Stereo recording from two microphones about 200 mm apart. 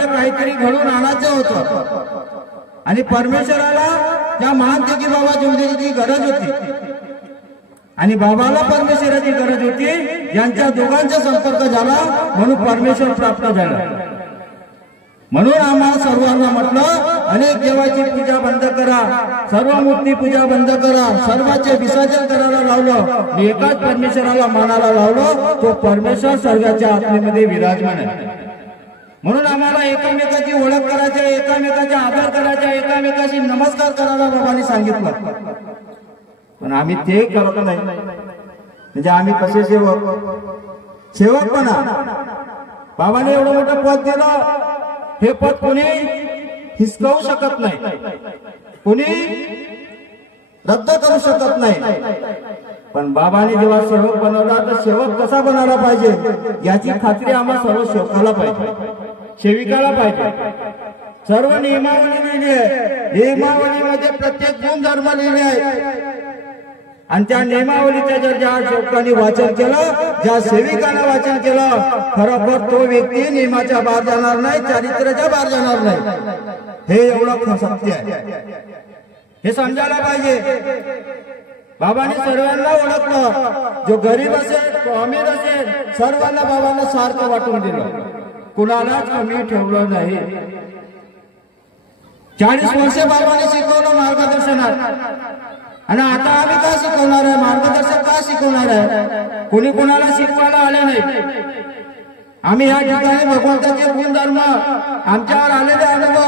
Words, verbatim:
काहीतरी घडून आणायचं होतं आणि परमेश्वराला त्या महानतेची बाबाची उद्याची गरज होती आणि बाबाला परमेश्वराची गरज होती. यांच्या दोघांचा संपर्क झाला म्हणून परमेश्वर प्राप्त झाला. म्हणून आम्हाला सर्वांना म्हटलं अनेक देवाची पूजा बंद करा, सर्व मूर्ती पूजा बंद करा, सर्वांचे विसर्जन करायला लावलं. मी एकाच परमेश्वराला मानायला लावलो, तो परमेश्वर सर्वांच्या आत्मेमध्ये विराजमान आहे. म्हणून आम्हाला एकामेकाची ओळख करायची, एकामेकाचा आदर करायचा, एकामेकाशी नमस्कार करायला बाबांनी सांगितलं. पण आम्ही ते करत नाही. म्हणजे आम्ही कसे सेवक सेवकपणा बाबाने एवढं मोठं पद दिलं, हे पद कोणी हिसकावू शकत नाही, कोणी रद्द करू शकत नाही. पण बाबाने जेव्हा सेवक बनवला तर सेवक कसा बनायला पाहिजे याची खात्री आम्हा सर्व सेवकाला पाहिजे, सेविकाला पाहिजे. सर्व नियमावली लिहिली आहे, नियमावलीमध्ये प्रत्येक गुणधर्म लिहिले आहेत आणि त्या नियमावलीचं जर ज्या सेवकांनी वाचन केलं, ज्या सेविकांना वाचन केलं, खरोखर तो व्यक्ती नियमाच्या बाहेर जाणार नाही, चारित्र्याच्या बाहेर जाणार नाही. हे एवढं सत्य आहे, हे समजायला पाहिजे. बाबांनी सर्वांना ओळखलं, जो गरीब असेल तो अमीर असेल सर्वांना बाबांना सारखं वाटून दिलं, कुणालाच कमी ठेवलं नाही. चाळीस वर्षे बाबांनी शिकवलं मार्गदर्शनात. आणि आता आम्ही काय शिकवणार आहे, मार्गदर्शन काय शिकवणार आहे, कोणी कोणाला शिकवायला आले नाही. आम्ही या ठिकाणी भगवंताचे गुणधर्म आमच्यावर आलेले अनुभव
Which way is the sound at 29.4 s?
30° left (ahead or behind).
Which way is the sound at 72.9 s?
45° left (ahead or behind).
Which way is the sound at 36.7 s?
50° left (ahead or behind).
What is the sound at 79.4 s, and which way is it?
A man's voice, 55° left (ahead or behind).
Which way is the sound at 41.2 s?
15° left (ahead or behind).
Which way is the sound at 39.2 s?
15° left (ahead or behind).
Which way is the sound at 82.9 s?
30° left (ahead or behind).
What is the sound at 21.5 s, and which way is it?
A man's voice, 30° left (ahead or behind).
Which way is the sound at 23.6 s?
55° left (ahead or behind).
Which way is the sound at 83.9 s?
10° right (ahead or behind).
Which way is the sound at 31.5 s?
50° left (ahead or behind).